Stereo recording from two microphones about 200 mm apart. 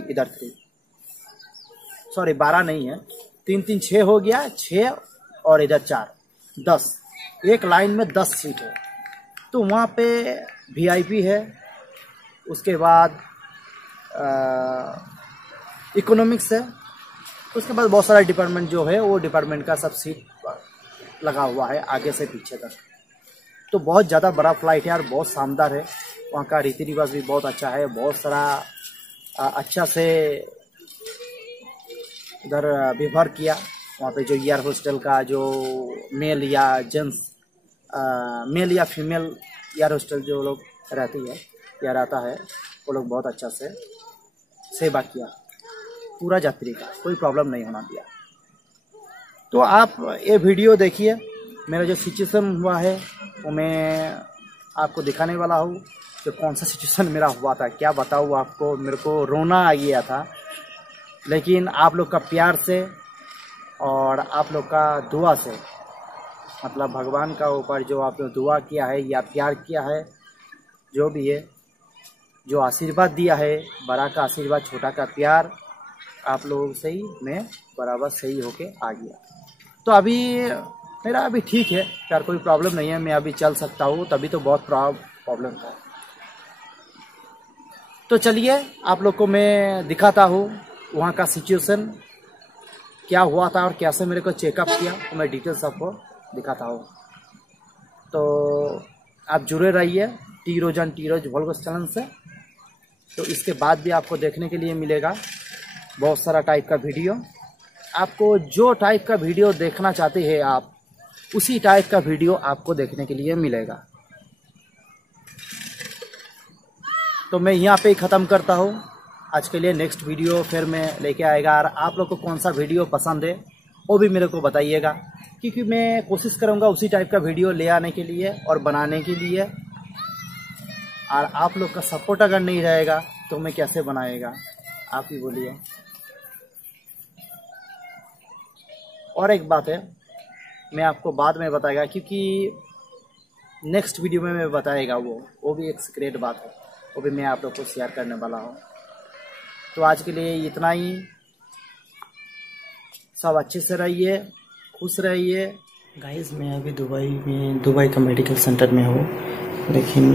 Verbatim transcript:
इधर three, sorry बारह नहीं है, तीन तीन छः हो गया, छः और इधर चार, दस, एक लाइन में दस सीट है। तो वहाँ पे वीआईपी है, उसके बाद इकोनॉमिक्स है, उसके बाद बहुत सारा डिपार्टमेंट जो है वो डिपार्टमेंट का सब सीट लगा हुआ है आगे से पीछे तक। तो बहुत ज़्यादा बड़ा फ्लाइट है और बहुत शानदार है। वहाँ का रीति रिवाज भी बहुत अच्छा है, बहुत सारा अच्छा से उधर व्यवहार किया। वहाँ पे जो एयर होस्टल का जो मेल या जेंट्स, मेल या फीमेल एयर होस्टल जो लोग रहती है या रहता है, वो लोग बहुत अच्छा से सेवा किया पूरा यात्री का, कोई प्रॉब्लम नहीं होना दिया। तो आप ये वीडियो देखिए, मेरा जो सिचुएशन हुआ है वो मैं आपको दिखाने वाला हूँ कि कौन सा सिचुएशन मेरा हुआ था। क्या बताऊँ आपको, मेरे को रोना आ गया था, लेकिन आप लोग का प्यार से और आप लोग का दुआ से, मतलब भगवान का ऊपर जो आपने दुआ किया है या प्यार किया है, जो भी है, जो आशीर्वाद दिया है, बड़ा का आशीर्वाद छोटा का प्यार, आप लोगों से ही मैं बराबर सही होके आ गया। तो अभी मेरा अभी ठीक है यार, कोई प्रॉब्लम नहीं है, मैं अभी चल सकता हूँ। तभी तो बहुत प्रॉब्लम था। तो चलिए आप लोग को मैं दिखाता हूँ वहाँ का सिचुएशन क्या हुआ था और कैसे मेरे को चेकअप किया, तो मैं डिटेल्स आपको दिखाता हूँ। तो आप जुड़े रहिए T rose and T rose वोल्वोस channel से। तो इसके बाद भी आपको देखने के लिए मिलेगा बहुत सारा टाइप का वीडियो। आपको जो टाइप का वीडियो देखना चाहते हैं आप, उसी टाइप का वीडियो आपको देखने के लिए मिलेगा। तो मैं यहाँ पे ही ख़त्म करता हूँ आज के लिए। नेक्स्ट वीडियो फिर मैं लेके आएगा, और आप लोग को कौन सा वीडियो पसंद है वो भी मेरे को बताइएगा, क्योंकि मैं कोशिश करूँगा उसी टाइप का वीडियो ले आने के लिए और बनाने के लिए। और आप लोग का सपोर्ट अगर नहीं रहेगा तो मैं कैसे बनाएगा, आप ही बोलिए। और एक बात है, मैं आपको बाद में बताएगा, क्योंकि नेक्स्ट वीडियो में मैं बताएगा वो वो भी एक सीक्रेट बात है, वो भी मैं आप लोग को शेयर करने वाला हूँ। तो आज के लिए इतना ही। सब अच्छे से रहिए, खुश रहिए। गाइस मैं अभी दुबई में दुबई का मेडिकल सेंटर में हूँ, लेकिन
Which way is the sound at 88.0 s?
Centre (ahead or behind).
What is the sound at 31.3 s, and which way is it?
Music, 50° left (ahead or behind).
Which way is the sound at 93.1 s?
Centre (ahead or behind).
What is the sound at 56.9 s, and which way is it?
Speech, 5° right (ahead or behind).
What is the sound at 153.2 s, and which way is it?
Speech, 5° right (ahead or behind).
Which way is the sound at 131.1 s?
Centre (ahead or behind).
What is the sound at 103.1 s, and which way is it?
Speech, centre (ahead or behind).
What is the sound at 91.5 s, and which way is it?
Speech, centre (ahead or behind).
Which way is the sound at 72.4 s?
5° right (ahead or behind).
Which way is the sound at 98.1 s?
5° right (ahead or behind).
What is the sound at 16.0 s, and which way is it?
A man's voice, centre (ahead or behind).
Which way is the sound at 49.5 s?
5° right (ahead or behind).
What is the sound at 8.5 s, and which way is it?
Music, 55° left (ahead or behind).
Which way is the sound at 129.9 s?
60° left (ahead or behind).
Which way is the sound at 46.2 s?
5° right (ahead or behind).